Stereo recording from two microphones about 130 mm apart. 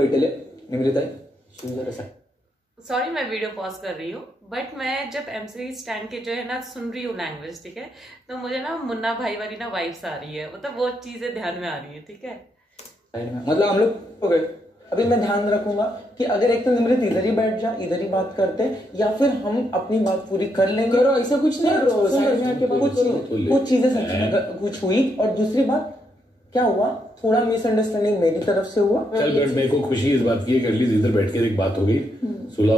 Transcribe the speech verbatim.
Sorry मैं video pause कर रही हूँ, बट मैं जब एमसी स्टैंड के जो है ना सुन रही हूँ लैंग्वेज, ठीक है, तो मुझे ना मुन्ना भाई वाली ना वाइब्स आ रही है, मतलब वो चीजें ध्यान में आ रही है, ठीक है। मतलब हम लोग हो गए। अभी मैं ध्यान रखूंगा कि अगर एक तो निमृत इधर ही बैठ जा, इधर ही बात करते, या फिर हम अपनी बात पूरी कर लेंगे। करो ऐसा कुछ नहीं करो, कुछ कुछ चीजें सच में कुछ हुई, और दूसरी बात क्या हुआ, थोड़ा मिसअंडरस्टैंडिंग मेरी तरफ से हुआ। चल मेरे को खुशी इस बात की है कि एटलीस्ट इधर बैठ के एक बात हो गई, सुलह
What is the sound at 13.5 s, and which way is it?
A man's voice, 30° left (ahead or behind).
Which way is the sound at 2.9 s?
Centre (ahead or behind).